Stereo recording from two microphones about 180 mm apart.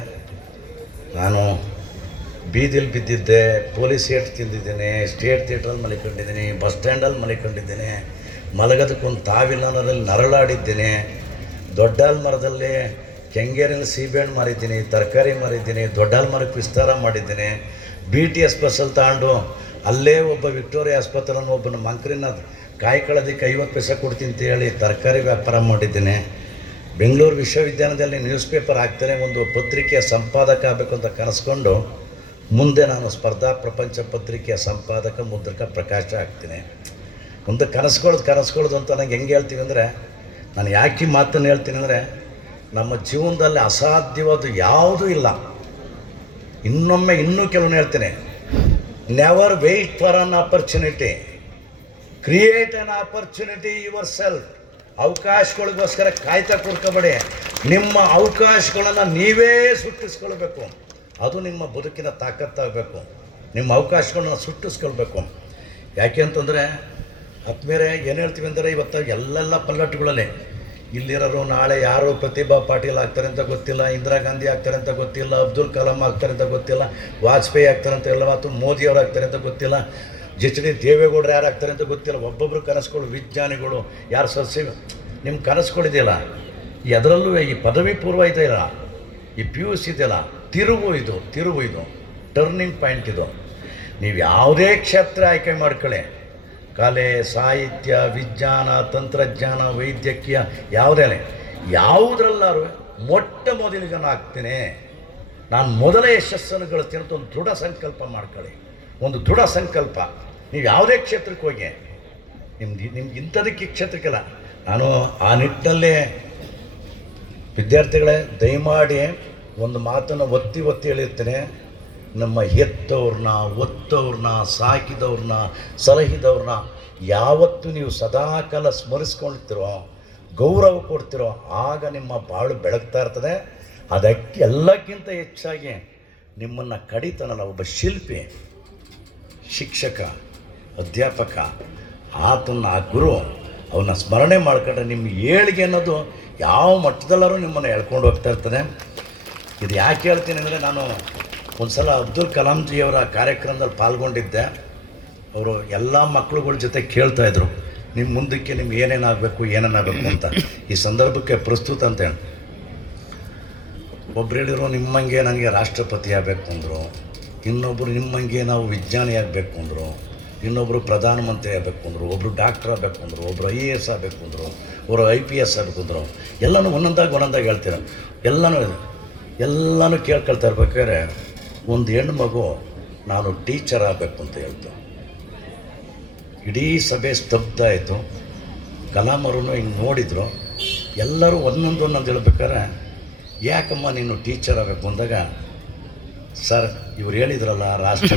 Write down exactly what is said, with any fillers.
ನಾನು ಬೀದಿಲಿ ಬಿದ್ದಿದ್ದೆ, police eight ತಿಂದಿದ್ದೀನಿ, state ಥಿಯೇಟ್ರಲ್ಲಿ ಮಲಿಕೊಂಡಿದ್ದೀನಿ, ಬಸ್ ಸ್ಟ್ಯಾಂಡಲ್ಲಿ ಮಲಿಕೊಂಡಿದ್ದೀನಿ, ಮಲಗೋದಕ್ಕೊಂದು ತಾವಿಲ್ಲ ಅನ್ನೋದ್ರಲ್ಲಿ ನರಳಾಡಿದ್ದೀನಿ, ದೊಡ್ಡಾಲ್ ಮರದಲ್ಲಿ ಕೆಂಗೇರಿಯಲ್ಲಿ ಸೀಬೆಹಣ್ಣು ಮಾರಿದ್ದೀನಿ, ತರಕಾರಿ ಮಾರಿದ್ದೀನಿ, ದೊಡ್ಡಾಲ್ ಮರಕ್ಕೆ ವಿಸ್ತಾರ ಮಾಡಿದ್ದೀನಿ, ಬಿ ಟಿ ಎಸ್ ಬಸ್ಸಲ್ಲಿ ತಗೊಂಡು ಅಲ್ಲೇ ಒಬ್ಬ ವಿಕ್ಟೋರಿಯಾ ಆಸ್ಪತ್ರೆಯನ್ನು ಒಬ್ಬನ ಮಂಕ್ರಿನ ಕಾಯಿ ಕಳೋದಕ್ಕೆ ಐವತ್ತು ಪೈಸೆ ಕೊಡ್ತೀನಿ ಅಂತ ಹೇಳಿ ತರಕಾರಿ ವ್ಯಾಪಾರ ಮಾಡಿದ್ದೀನಿ. ಬೆಂಗಳೂರು ವಿಶ್ವವಿದ್ಯಾಲಯದಲ್ಲಿ ನ್ಯೂಸ್ ಪೇಪರ್ ಹಾಕ್ತಾನೆ ಒಂದು ಪತ್ರಿಕೆಯ ಸಂಪಾದಕ ಆಗಬೇಕು ಅಂತ ಕನಸ್ಕೊಂಡು ಮುಂದೆ ನಾನು ಸ್ಪರ್ಧಾ ಪ್ರಪಂಚ ಪತ್ರಿಕೆಯ ಸಂಪಾದಕ ಮುದ್ರಕ ಪ್ರಕಾಶ ಆಗ್ತೀನಿ. ಒಂದು ಕನಸ್ಕೊಳ್ಳೋದು ಕನಸ್ಕೊಳ್ಳೋದು ಅಂತ ನನಗೆ ಹೆಂಗೆ ಹೇಳ್ತೀವಿ ಅಂದರೆ, ನಾನು ಯಾಕೆ ಮಾತನ್ನು ಹೇಳ್ತೀನಿ ಅಂದರೆ, ನಮ್ಮ ಜೀವನದಲ್ಲಿ ಅಸಾಧ್ಯವಾದ ಯಾವುದೂ ಇಲ್ಲ. ಇನ್ನೊಮ್ಮೆ ಇನ್ನೂ ಕೆಲವನ್ನ ಹೇಳ್ತೀನಿ, never wait for an opportunity, create an opportunity your self. ಅವಕಾಶಗಳಿಗೋಸ್ಕರ ಕಾಯ್ತಾ ಕೂರ್ಕೋಬೇಡಿ, ನಿಮ್ಮ ಅವಕಾಶಗಳನ್ನು ನೀವೇ ಸೃಷ್ಟಿಸ್ಕೊಳ್ಬೇಕು. ಅದು ನಿಮ್ಮ ಬದುಕಿನ ತಾಕತ್ತಾಗಬೇಕು. ನಿಮ್ಮ ಅವಕಾಶಗಳನ್ನ ಸೃಷ್ಟಿಸ್ಕೊಳ್ಬೇಕು. ಯಾಕೆ ಅಂತಂದರೆ ಆತ್ಮೀಯರೇ, ಏನು ಹೇಳ್ತೀವಿ ಅಂದರೆ, ಇವತ್ತು ಎಲ್ಲೆಲ್ಲ ಪಲ್ಲಟ್ಟುಗಳಲ್ಲಿ ಇಲ್ಲಿರೋರು ನಾಳೆ ಯಾರು ಪ್ರತಿಭಾ ಪಾಟೀಲ್ ಆಗ್ತಾರೆ ಅಂತ ಗೊತ್ತಿಲ್ಲ, ಇಂದಿರಾ ಗಾಂಧಿ ಆಗ್ತಾರೆ ಅಂತ ಗೊತ್ತಿಲ್ಲ, ಅಬ್ದುಲ್ ಕಲಾಂ ಆಗ್ತಾರೆ ಅಂತ ಗೊತ್ತಿಲ್ಲ, ವಾಜಪೇಯಿ ಆಗ್ತಾರೆ ಅಂತ ಇಲ್ಲ, ಅಥವಾ ಮೋದಿಯವರು ಆಗ್ತಾರೆ ಅಂತ ಗೊತ್ತಿಲ್ಲ, ಎಚ್ ಡಿ ದೇವೇಗೌಡರು ಯಾರು ಆಗ್ತಾರೆ ಅಂತ ಗೊತ್ತಿಲ್ಲ. ಒಬ್ಬೊಬ್ಬರು ಕನಸುಗಳು, ವಿಜ್ಞಾನಿಗಳು ಯಾರು ಸಸ್ಯ ನಿಮ್ಮ ಕನಸುಗಳಿದೆಯಲ್ಲ, ಅದರಲ್ಲೂ ಈ ಪದವಿ ಪೂರ್ವ ಇದೆಯಲ್ಲ, ಈ ಪಿ ಯು ಸಿ ಇದೆಯಲ್ಲ, ತಿರುವು ಇದು ತಿರುವು ಇದು ಟರ್ನಿಂಗ್ ಪಾಯಿಂಟ್ ಇದು. ನೀವು ಯಾವುದೇ ಕ್ಷೇತ್ರ ಆಯ್ಕೆ ಮಾಡ್ಕೊಳ್ಳಿ, ಕಲೆ, ಸಾಹಿತ್ಯ, ವಿಜ್ಞಾನ, ತಂತ್ರಜ್ಞಾನ, ವೈದ್ಯಕೀಯ, ಯಾವುದೇ ಯಾವುದ್ರಲ್ಲಾರು ಮೊಟ್ಟ ಮೊದಲಿಗೆ ನಾನು ಆಗ್ತೀನಿ, ನಾನು ಮೊದಲ ಯಶಸ್ಸನ್ನು ಗಳಿಸ್ತೀನಿ ಅಂತ ಒಂದು ದೃಢ ಸಂಕಲ್ಪ ಮಾಡ್ಕೊಳ್ಳಿ. ಒಂದು ದೃಢ ಸಂಕಲ್ಪ. ನೀವು ಯಾವುದೇ ಕ್ಷೇತ್ರಕ್ಕೆ ಹೋಗಿ, ನಿಮ್ದು ನಿಮ್ಗೆ ಇಂಥದಕ್ಕೆ ಕ್ಷೇತ್ರಕ್ಕೆಲ್ಲ ನಾನು ಆ ನಿಟ್ಟಿನಲ್ಲಿ ವಿದ್ಯಾರ್ಥಿಗಳೇ ದಯಮಾಡಿ ಒಂದು ಮಾತನ್ನು ಒತ್ತಿ ಒತ್ತಿ ಹೇಳಿರ್ತೇನೆ. ನಮ್ಮ ಹೆತ್ತವ್ರನ್ನ, ಒತ್ತವ್ರನ್ನ, ಸಾಕಿದವ್ರನ್ನ, ಸಲಹಿದವ್ರನ್ನ ಯಾವತ್ತು ನೀವು ಸದಾಕಾಲ ಸ್ಮರಿಸ್ಕೊಳ್ತಿರೋ, ಗೌರವ ಕೊಡ್ತಿರೋ, ಆಗ ನಿಮ್ಮ ಬಾಳು ಬೆಳಗ್ತಾ ಇರ್ತದೆ. ಅದಕ್ಕೆ ಎಲ್ಲಕ್ಕಿಂತ ಹೆಚ್ಚಾಗಿ ನಿಮ್ಮನ್ನು ಕಡಿತಾನಲ್ಲ ಒಬ್ಬ ಶಿಲ್ಪಿ, ಶಿಕ್ಷಕ, ಅಧ್ಯಾಪಕ, ಆತನ ಆ ಗುರು, ಅವನ್ನ ಸ್ಮರಣೆ ಮಾಡ್ಕೊಂಡ್ರೆ ನಿಮ್ಮ ಏಳಿಗೆ ಅನ್ನೋದು ಯಾವ ಮಟ್ಟದಲ್ಲರೂ ನಿಮ್ಮನ್ನು ಎಳ್ಕೊಂಡು ಹೋಗ್ತಾ ಇರ್ತದೆ. ಇದು ಯಾಕೆ ಹೇಳ್ತೀನಿ ಅಂದರೆ, ನಾನು ಒಂದು ಸಲ ಅಬ್ದುಲ್ ಕಲಾಂಜಿಯವರ ಕಾರ್ಯಕ್ರಮದಲ್ಲಿ ಪಾಲ್ಗೊಂಡಿದ್ದೆ. ಅವರು ಎಲ್ಲ ಮಕ್ಕಳುಗಳ ಜೊತೆ ಕೇಳ್ತಾಯಿದ್ರು, ನಿಮ್ಮ ಮುಂದಕ್ಕೆ ನಿಮ್ಗೆ ಏನೇನಾಗಬೇಕು ಏನೇನಾಗಬೇಕು ಅಂತ. ಈ ಸಂದರ್ಭಕ್ಕೆ ಪ್ರಸ್ತುತ ಅಂತ ಹೇಳಿ ಒಬ್ರು ಹೇಳಿದ್ರು, ನಿಮ್ಮಂಗೆ ನನಗೆ ರಾಷ್ಟ್ರಪತಿ ಆಗಬೇಕು ಅಂದರು, ಇನ್ನೊಬ್ಬರು ನಿಮ್ಮಂಗೆ ನಾವು ವಿಜ್ಞಾನಿ ಆಗಬೇಕು ಅಂದರು, ಇನ್ನೊಬ್ಬರು ಪ್ರಧಾನಮಂತ್ರಿ ಆಗಬೇಕು ಅಂದರು, ಒಬ್ಬರು ಡಾಕ್ಟ್ರ್ ಆಗಬೇಕು ಅಂದರು, ಒಬ್ಬರು ಐ ಎ ಎಸ್ ಆಗಬೇಕು ಅಂದರು, ಒಬ್ಬರು ಐ ಪಿ ಎಸ್ ಆಗಬೇಕು ಅಂದರು. ಎಲ್ಲನೂ ಒಂದೊಂದಾಗಿ ಒಂದೊಂದಾಗಿ ಹೇಳ್ತೀರ. ಎಲ್ಲನೂ ಎಲ್ಲನೂ ಕೇಳ್ಕೊಳ್ತಾ ಇರ್ಬೇಕಾದ್ರೆ ಒಂದು ಹೆಣ್ಣು ಮಗು ನಾನು ಟೀಚರ್ ಆಗಬೇಕು ಅಂತ ಹೇಳ್ತು. ಇಡೀ ಸಭೆ ಸ್ತಬ್ಧ ಆಯಿತು. ಕಲಾಂ ಅವರು ಹಿಂಗೆ ನೋಡಿದರು. ಎಲ್ಲರೂ ಒಂದೊಂದು ಒಂದೊಂದು ಹೇಳ್ಬೇಕಾದ್ರೆ, ಯಾಕಮ್ಮ ನೀನು ಟೀಚರ್ ಆಗಬೇಕು ಅಂದಾಗ, ಸರ್ ಇವ್ರು ಹೇಳಿದ್ರಲ್ಲ ರಾಷ್ಟ್ರ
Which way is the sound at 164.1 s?
55° left (ahead or behind).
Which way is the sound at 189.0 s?
55° left (ahead or behind).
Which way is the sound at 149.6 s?
55° left (ahead or behind).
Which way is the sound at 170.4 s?
55° left (ahead or behind).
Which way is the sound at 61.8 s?
50° left (ahead or behind).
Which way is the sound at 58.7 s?
55° left (ahead or behind).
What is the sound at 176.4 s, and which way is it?
A man's voice, 50° left (ahead or behind).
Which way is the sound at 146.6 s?
50° left (ahead or behind).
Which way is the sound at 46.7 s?
35° right (ahead or behind).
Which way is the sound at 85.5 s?
50° left (ahead or behind).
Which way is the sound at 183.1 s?
50° left (ahead or behind).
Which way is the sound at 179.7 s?
50° left (ahead or behind).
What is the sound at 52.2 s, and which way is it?
Speech, 50° left (ahead or behind).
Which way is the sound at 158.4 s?
55° right (ahead or behind).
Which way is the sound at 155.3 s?
40° right (ahead or behind).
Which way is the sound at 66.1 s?
50° left (ahead or behind).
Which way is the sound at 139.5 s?
50° left (ahead or behind).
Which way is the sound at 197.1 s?
50° left (ahead or behind).